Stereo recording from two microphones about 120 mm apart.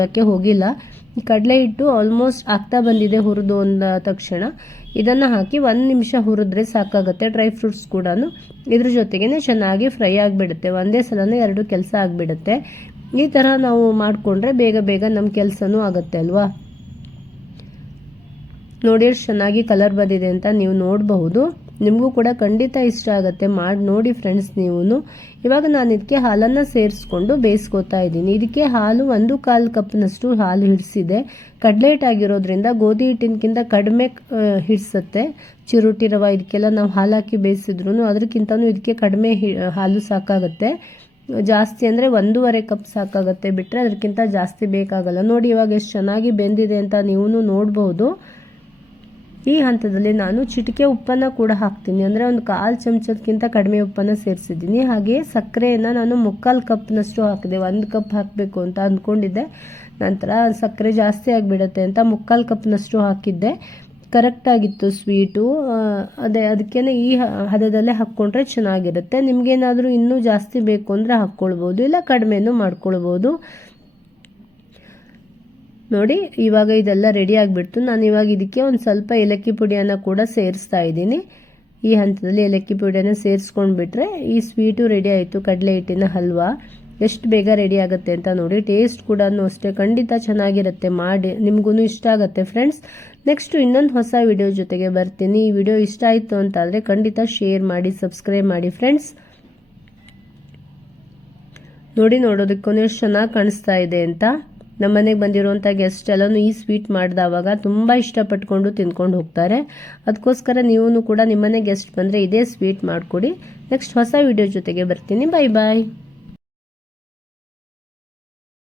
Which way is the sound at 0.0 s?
25° left (ahead or behind).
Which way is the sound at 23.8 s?
25° left (ahead or behind).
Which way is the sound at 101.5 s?
20° left (ahead or behind).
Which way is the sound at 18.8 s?
20° left (ahead or behind).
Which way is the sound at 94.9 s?
25° left (ahead or behind).